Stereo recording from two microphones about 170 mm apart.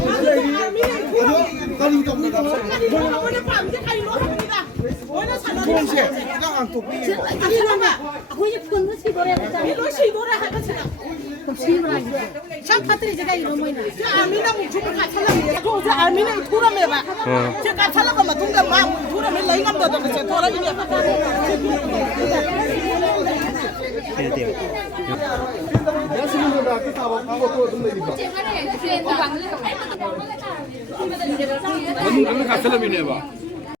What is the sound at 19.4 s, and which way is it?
Speech, 40° right (ahead or behind).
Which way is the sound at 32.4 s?
35° right (ahead or behind).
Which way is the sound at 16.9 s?
5° right (ahead or behind).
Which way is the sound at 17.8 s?
20° right (ahead or behind).